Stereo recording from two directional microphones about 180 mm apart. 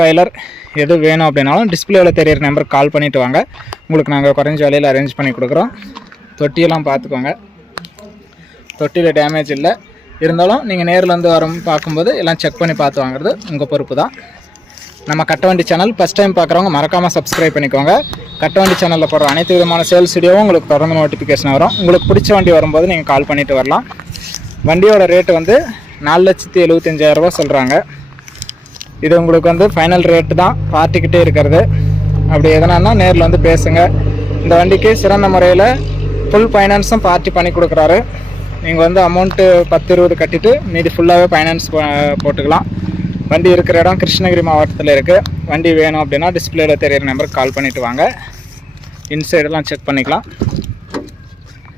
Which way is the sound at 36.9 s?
20° left (ahead or behind).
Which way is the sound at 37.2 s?
5° left (ahead or behind).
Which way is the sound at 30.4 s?
5° left (ahead or behind).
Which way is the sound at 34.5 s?
Centre (ahead or behind).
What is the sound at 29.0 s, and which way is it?
Speech, 5° right (ahead or behind).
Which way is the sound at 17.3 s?
Centre (ahead or behind).